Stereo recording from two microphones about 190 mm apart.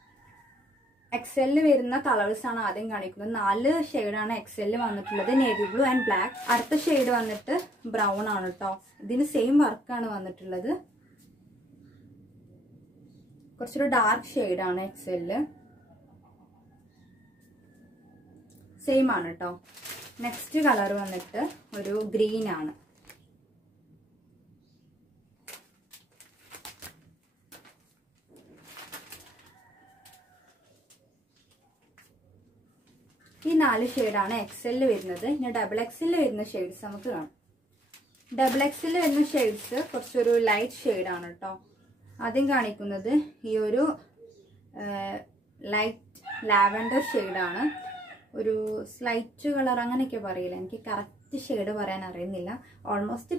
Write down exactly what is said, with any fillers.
എക്സെല്ലിൽ വരുന്ന കളേഴ്സ് ആണ് ആദ്യം കാണിക്കുന്നത്. നാല് ഷെയ്ഡാണ് എക്സെല്ലിൽ വന്നിട്ടുള്ളത്, നേവി ബ്ലൂ ആൻഡ് ബ്ലാക്ക്. അടുത്ത ഷെയ്ഡ് വന്നിട്ട് ബ്രൗൺ ആണ് കേട്ടോ. ഇതിന് സെയിം വർക്കാണ് വന്നിട്ടുള്ളത്. കുറച്ചൊരു ഡാർക്ക് ഷെയ്ഡാണ് എക്സെല്ലില്, സെയിം ആണ് കേട്ടോ. നെക്സ്റ്റ് കളർ വന്നിട്ട് ഒരു ഗ്രീൻ ആണ്. ഈ നാല് ഷെയ്ഡാണ് എക്സെല്ലിൽ വരുന്നത്. ഇനി ഡബിൾ എക്സെല്ലിൽ വരുന്ന ഷെയ്ഡ്സ് നമുക്ക് കാണാം. ഡബിൾ എക്സെല്ലിൽ വരുന്ന ഷെയ്ഡ്സ് കുറച്ചൊരു ലൈറ്റ് ഷെയ്ഡാണ് കേട്ടോ. ആദ്യം കാണിക്കുന്നത് ഈ ഒരു ലൈറ്റ് ലാവൻഡർ ഷെയ്ഡാണ്. ഒരു സ്ലൈറ്റ് കളർ അങ്ങനെയൊക്കെ പറയില്ല, എനിക്ക് കറക്റ്റ് ഷെയ്ഡ് പറയാൻ അറിയുന്നില്ല. ഓൾമോസ്റ്റ്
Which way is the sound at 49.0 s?
10° left (ahead or behind).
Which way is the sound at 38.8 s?
5° left (ahead or behind).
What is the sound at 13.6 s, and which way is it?
A woman's voice, 20° left (ahead or behind).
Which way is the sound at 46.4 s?
10° left (ahead or behind).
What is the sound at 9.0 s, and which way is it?
A woman's voice, centre (ahead or behind).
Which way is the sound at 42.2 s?
5° left (ahead or behind).